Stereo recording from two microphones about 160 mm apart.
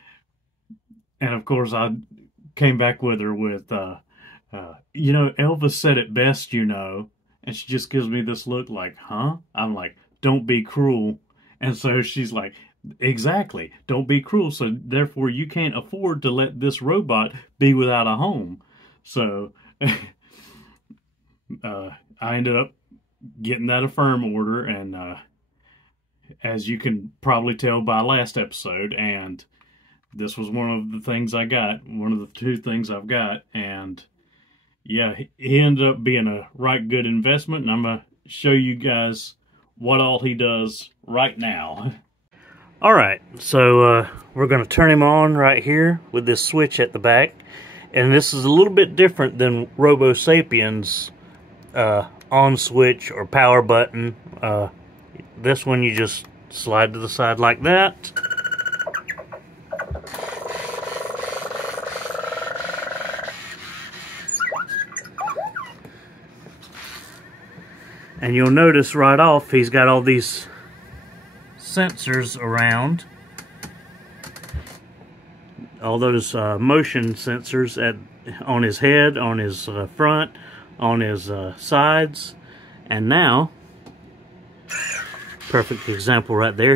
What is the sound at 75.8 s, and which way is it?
Speech, 25° right (ahead or behind).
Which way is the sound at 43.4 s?
5° right (ahead or behind).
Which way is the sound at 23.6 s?
25° left (ahead or behind).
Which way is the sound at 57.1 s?
10° right (ahead or behind).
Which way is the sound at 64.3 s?
10° right (ahead or behind).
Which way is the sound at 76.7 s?
5° right (ahead or behind).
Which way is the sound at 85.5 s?
20° right (ahead or behind).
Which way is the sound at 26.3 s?
25° left (ahead or behind).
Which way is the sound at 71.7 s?
25° right (ahead or behind).